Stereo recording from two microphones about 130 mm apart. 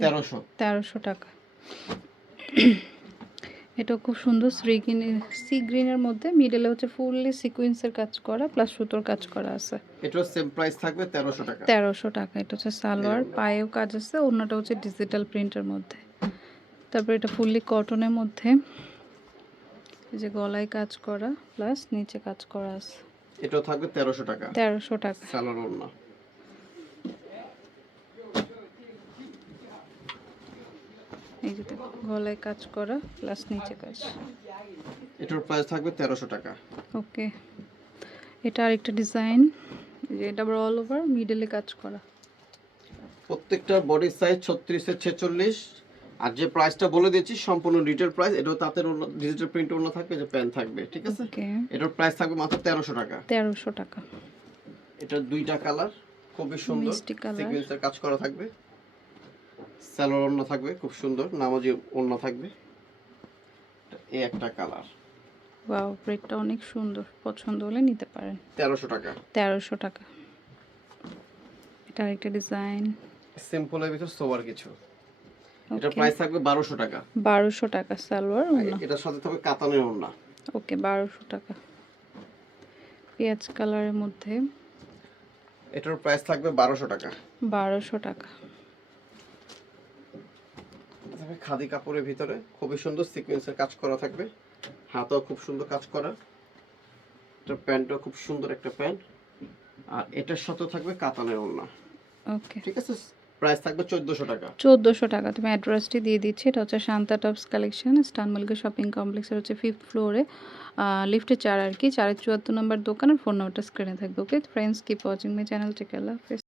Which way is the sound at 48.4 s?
15° left (ahead or behind).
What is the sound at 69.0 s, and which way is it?
Speech, centre (ahead or behind).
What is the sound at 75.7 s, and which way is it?
Speech, centre (ahead or behind).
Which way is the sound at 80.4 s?
5° left (ahead or behind).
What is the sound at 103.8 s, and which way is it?
Speech, centre (ahead or behind).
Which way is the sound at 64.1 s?
15° right (ahead or behind).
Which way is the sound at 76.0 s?
15° right (ahead or behind).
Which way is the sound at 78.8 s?
15° right (ahead or behind).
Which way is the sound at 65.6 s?
5° left (ahead or behind).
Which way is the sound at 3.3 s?
Centre (ahead or behind).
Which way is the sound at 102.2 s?
5° right (ahead or behind).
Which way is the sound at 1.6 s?
5° right (ahead or behind).